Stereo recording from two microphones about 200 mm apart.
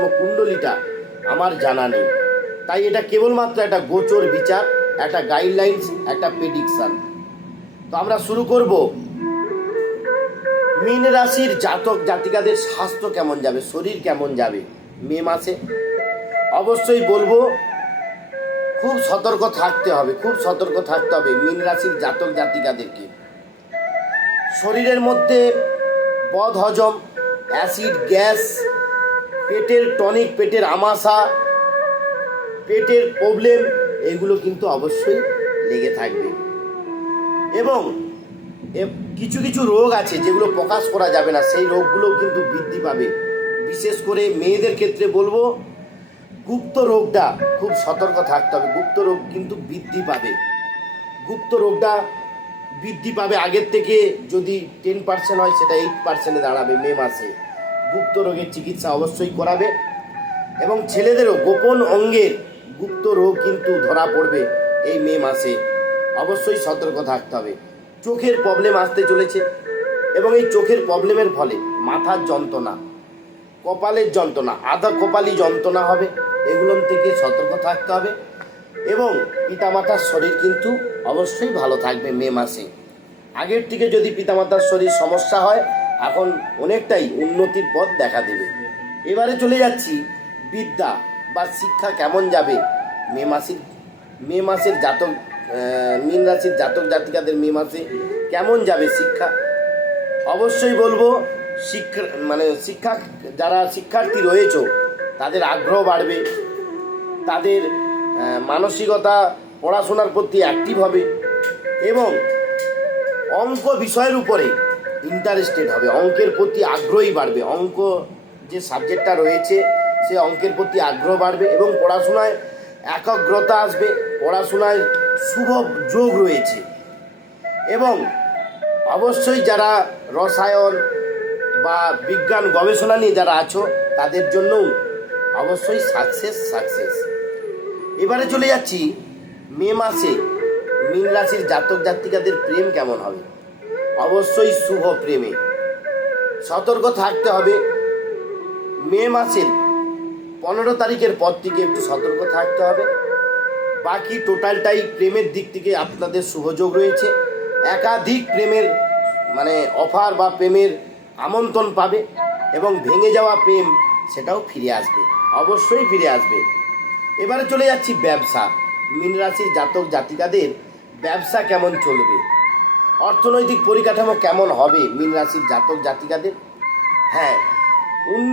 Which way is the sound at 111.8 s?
5° left (ahead or behind).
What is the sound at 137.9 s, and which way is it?
A man's voice, centre (ahead or behind).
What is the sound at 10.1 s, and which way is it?
Music, 55° right (ahead or behind).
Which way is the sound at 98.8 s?
60° right (ahead or behind).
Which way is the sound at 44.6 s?
5° left (ahead or behind).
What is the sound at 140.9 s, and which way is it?
A man's voice, centre (ahead or behind).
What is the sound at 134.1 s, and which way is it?
A man's voice, centre (ahead or behind).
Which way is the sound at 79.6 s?
Centre (ahead or behind).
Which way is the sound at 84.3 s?
5° left (ahead or behind).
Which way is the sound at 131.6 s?
Centre (ahead or behind).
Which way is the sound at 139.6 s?
Centre (ahead or behind).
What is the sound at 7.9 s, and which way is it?
Speech, centre (ahead or behind).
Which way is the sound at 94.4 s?
Centre (ahead or behind).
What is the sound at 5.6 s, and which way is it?
Speech, 25° left (ahead or behind).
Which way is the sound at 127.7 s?
Centre (ahead or behind).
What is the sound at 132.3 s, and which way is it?
A man's voice, 5° left (ahead or behind).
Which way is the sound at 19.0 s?
Centre (ahead or behind).